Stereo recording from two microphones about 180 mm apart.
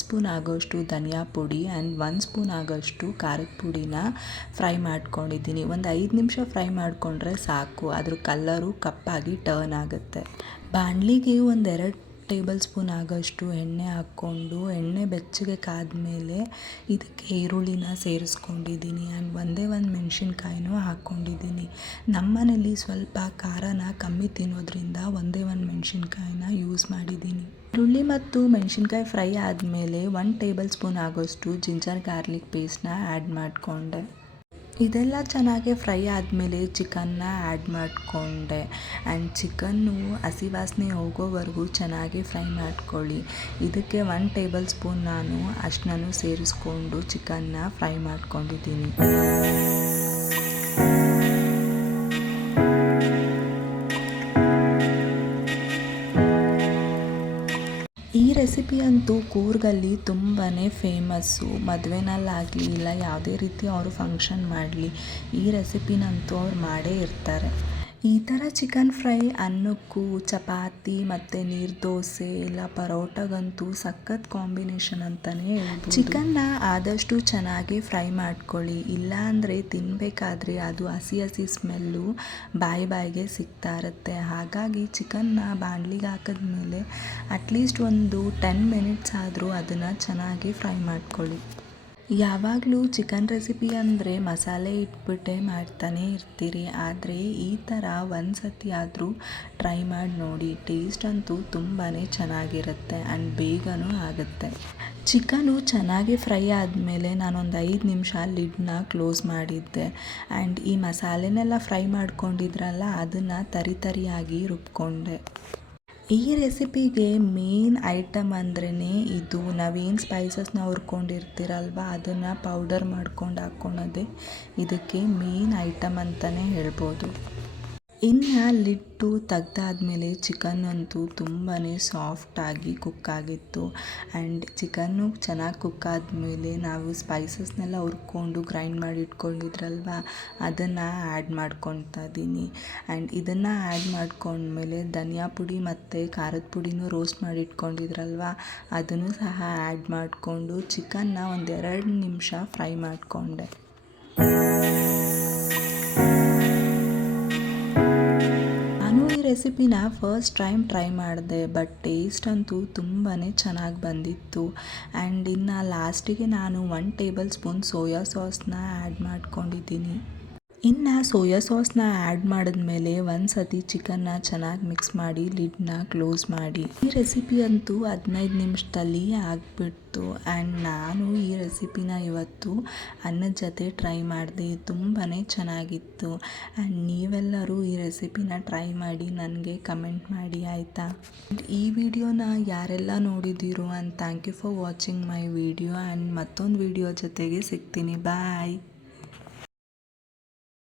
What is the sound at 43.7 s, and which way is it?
Speech, 15° left (ahead or behind).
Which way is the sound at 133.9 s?
20° left (ahead or behind).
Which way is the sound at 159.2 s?
25° left (ahead or behind).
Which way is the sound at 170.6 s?
30° left (ahead or behind).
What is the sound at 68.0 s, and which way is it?
Speech, 20° left (ahead or behind).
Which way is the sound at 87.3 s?
20° left (ahead or behind).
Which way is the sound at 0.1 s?
25° left (ahead or behind).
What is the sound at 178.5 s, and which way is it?
A woman's voice, 25° left (ahead or behind).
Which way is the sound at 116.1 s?
25° left (ahead or behind).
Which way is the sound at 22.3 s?
25° left (ahead or behind).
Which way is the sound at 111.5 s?
20° left (ahead or behind).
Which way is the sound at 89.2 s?
20° left (ahead or behind).